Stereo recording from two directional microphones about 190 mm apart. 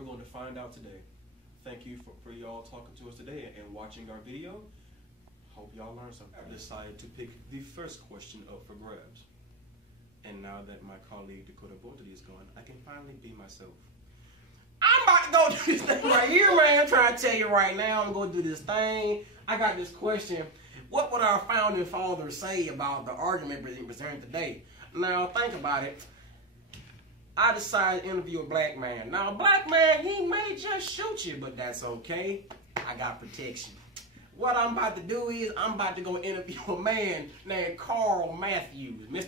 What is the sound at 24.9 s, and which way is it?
A man's voice, 20° right (ahead or behind).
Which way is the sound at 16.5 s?
20° right (ahead or behind).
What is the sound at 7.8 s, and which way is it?
Speech, 25° right (ahead or behind).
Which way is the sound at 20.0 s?
20° right (ahead or behind).